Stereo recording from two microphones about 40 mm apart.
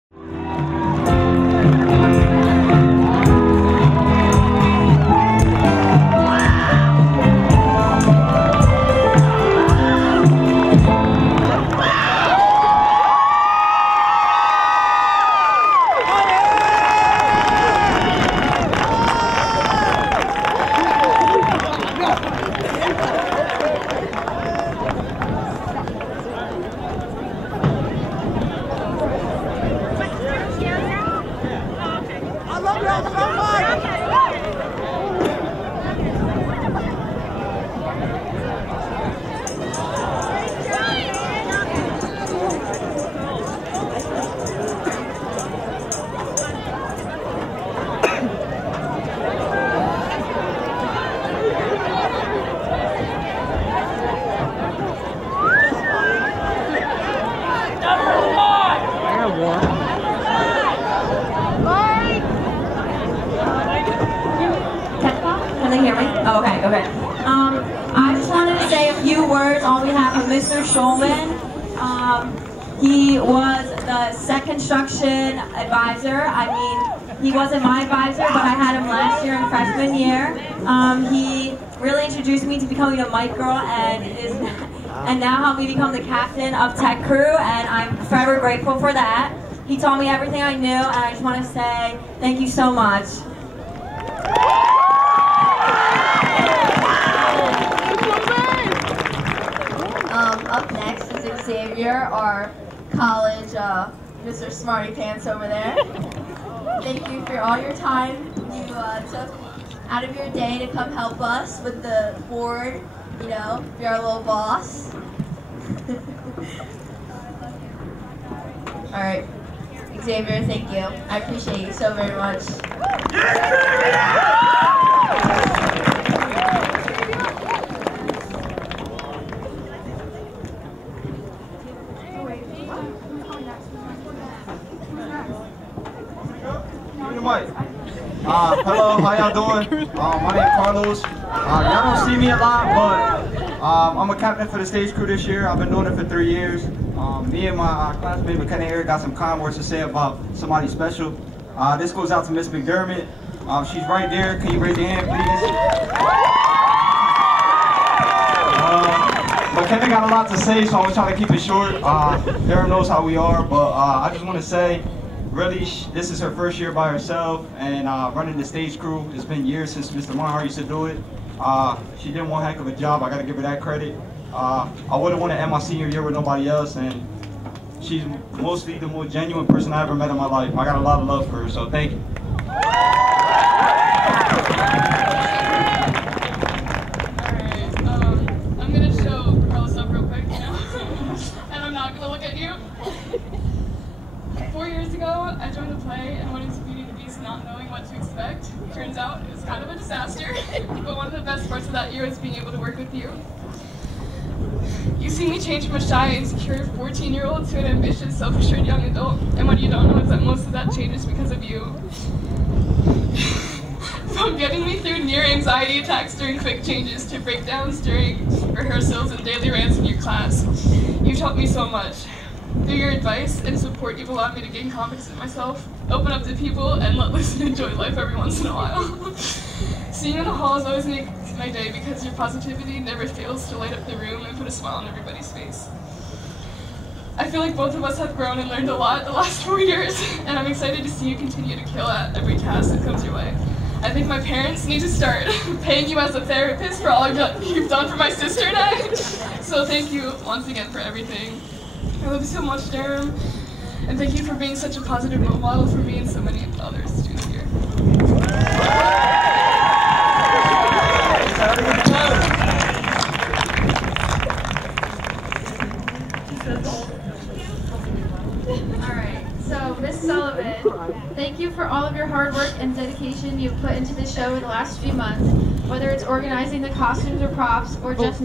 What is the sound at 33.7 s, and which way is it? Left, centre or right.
Run, centre.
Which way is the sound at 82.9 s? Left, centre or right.
Right.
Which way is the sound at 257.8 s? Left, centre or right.
Centre.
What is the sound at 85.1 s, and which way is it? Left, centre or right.
A woman's voice, right.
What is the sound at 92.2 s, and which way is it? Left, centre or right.
A woman's voice, right.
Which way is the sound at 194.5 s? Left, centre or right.
Centre.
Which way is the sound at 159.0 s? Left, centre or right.
Right.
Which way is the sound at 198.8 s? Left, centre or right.
Centre.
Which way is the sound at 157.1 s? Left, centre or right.
Right.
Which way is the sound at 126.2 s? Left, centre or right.
Centre.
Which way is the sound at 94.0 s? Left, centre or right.
Centre.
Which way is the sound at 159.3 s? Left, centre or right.
Centre.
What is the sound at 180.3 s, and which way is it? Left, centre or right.
Speech, centre.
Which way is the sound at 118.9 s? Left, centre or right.
Centre.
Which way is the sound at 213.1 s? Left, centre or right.
Centre.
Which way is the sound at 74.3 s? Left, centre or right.
Right.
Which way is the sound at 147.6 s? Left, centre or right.
Right.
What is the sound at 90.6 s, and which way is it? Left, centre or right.
Speech, centre.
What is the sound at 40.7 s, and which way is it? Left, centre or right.
Run, centre.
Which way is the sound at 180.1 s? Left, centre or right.
Centre.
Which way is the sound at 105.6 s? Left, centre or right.
Centre.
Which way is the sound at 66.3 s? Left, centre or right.
Right.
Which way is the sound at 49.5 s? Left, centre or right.
Centre.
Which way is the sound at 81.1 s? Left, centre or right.
Right.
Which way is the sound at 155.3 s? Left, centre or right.
Right.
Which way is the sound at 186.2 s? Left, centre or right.
Right.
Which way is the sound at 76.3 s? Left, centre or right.
Right.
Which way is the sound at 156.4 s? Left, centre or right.
Centre.